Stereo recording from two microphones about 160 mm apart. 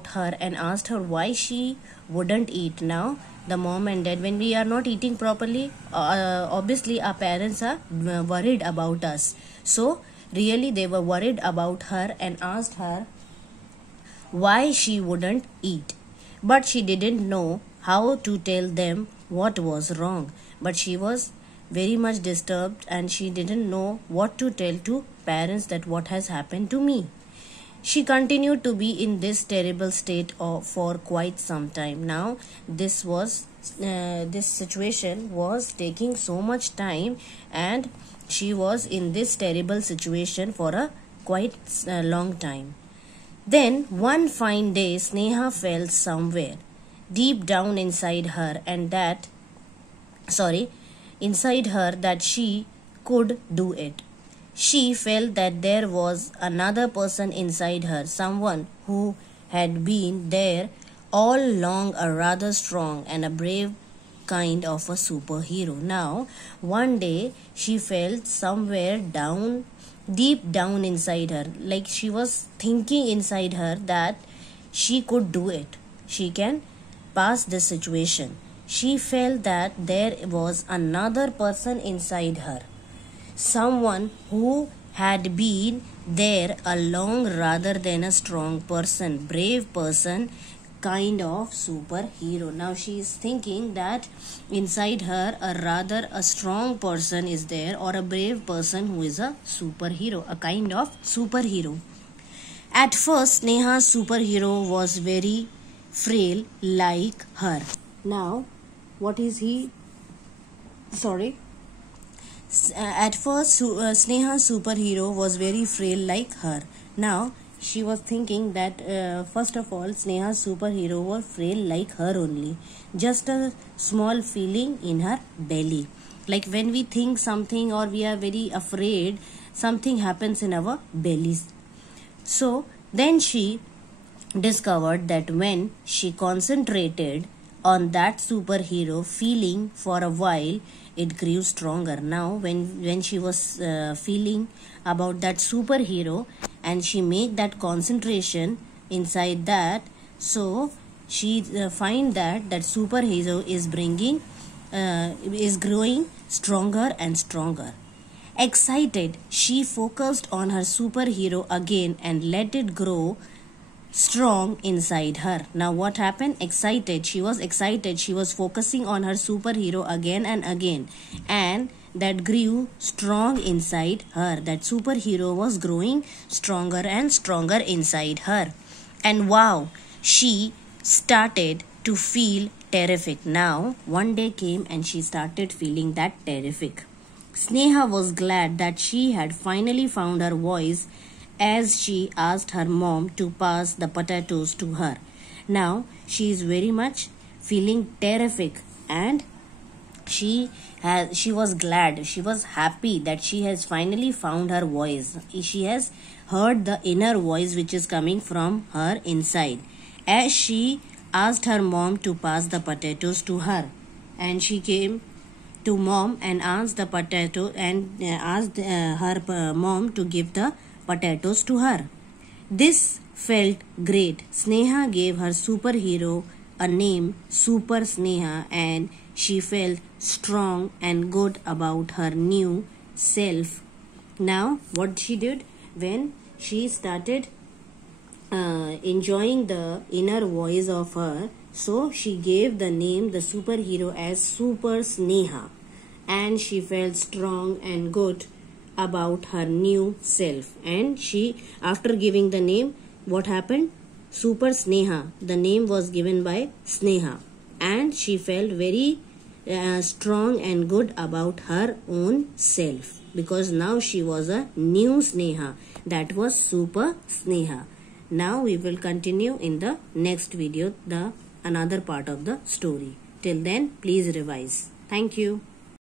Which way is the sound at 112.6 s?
Centre (ahead or behind).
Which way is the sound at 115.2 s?
5° right (ahead or behind).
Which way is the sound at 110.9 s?
10° right (ahead or behind).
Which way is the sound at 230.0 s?
5° right (ahead or behind).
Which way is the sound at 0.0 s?
Centre (ahead or behind).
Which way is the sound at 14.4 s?
5° right (ahead or behind).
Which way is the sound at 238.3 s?
10° right (ahead or behind).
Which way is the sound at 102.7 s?
Centre (ahead or behind).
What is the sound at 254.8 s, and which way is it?
Speech, 5° right (ahead or behind).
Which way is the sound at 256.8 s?
5° right (ahead or behind).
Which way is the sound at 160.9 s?
Centre (ahead or behind).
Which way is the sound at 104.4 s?
15° left (ahead or behind).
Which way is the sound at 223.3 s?
5° right (ahead or behind).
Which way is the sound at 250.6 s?
5° right (ahead or behind).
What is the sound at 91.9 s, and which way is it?
A woman's voice, 5° right (ahead or behind).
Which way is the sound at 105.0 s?
5° right (ahead or behind).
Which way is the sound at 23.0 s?
5° right (ahead or behind).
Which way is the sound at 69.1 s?
Centre (ahead or behind).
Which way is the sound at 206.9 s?
5° right (ahead or behind).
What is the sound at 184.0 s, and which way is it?
A woman's voice, 5° right (ahead or behind).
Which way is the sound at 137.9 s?
5° right (ahead or behind).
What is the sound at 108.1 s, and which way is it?
Speech, 20° right (ahead or behind).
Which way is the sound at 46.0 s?
Centre (ahead or behind).